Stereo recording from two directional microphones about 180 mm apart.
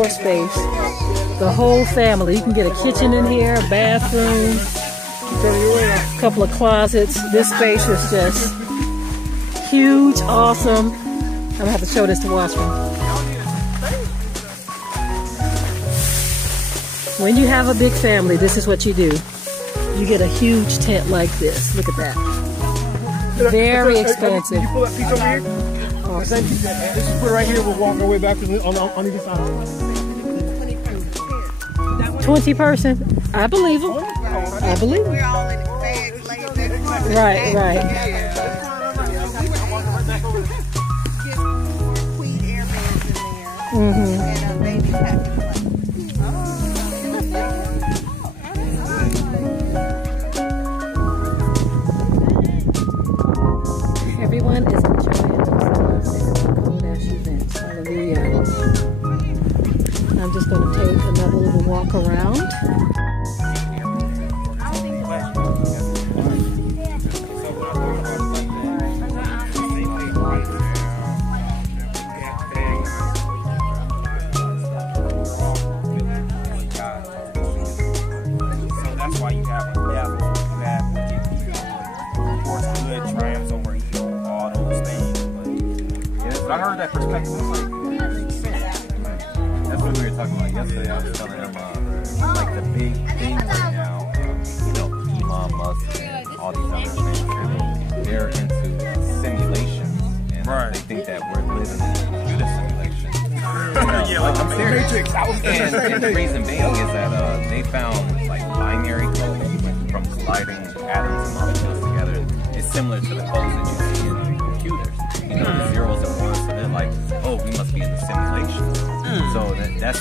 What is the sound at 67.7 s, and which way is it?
Music, centre (ahead or behind).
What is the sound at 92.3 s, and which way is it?
Music, centre (ahead or behind).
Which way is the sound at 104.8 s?
40° right (ahead or behind).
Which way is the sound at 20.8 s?
25° right (ahead or behind).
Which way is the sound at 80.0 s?
Centre (ahead or behind).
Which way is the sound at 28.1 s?
45° left (ahead or behind).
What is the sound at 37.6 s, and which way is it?
Speech, 25° right (ahead or behind).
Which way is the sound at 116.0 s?
Centre (ahead or behind).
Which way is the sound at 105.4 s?
5° right (ahead or behind).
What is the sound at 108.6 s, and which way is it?
Music, 5° left (ahead or behind).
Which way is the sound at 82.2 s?
Centre (ahead or behind).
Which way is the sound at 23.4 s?
15° right (ahead or behind).